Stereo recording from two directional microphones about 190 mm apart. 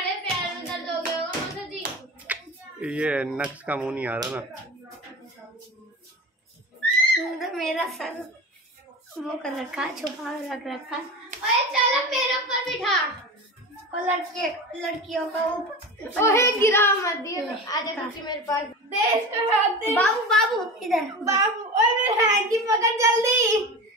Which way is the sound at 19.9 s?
5° left (ahead or behind).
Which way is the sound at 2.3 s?
10° right (ahead or behind).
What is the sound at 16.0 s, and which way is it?
A woman's voice, 10° left (ahead or behind).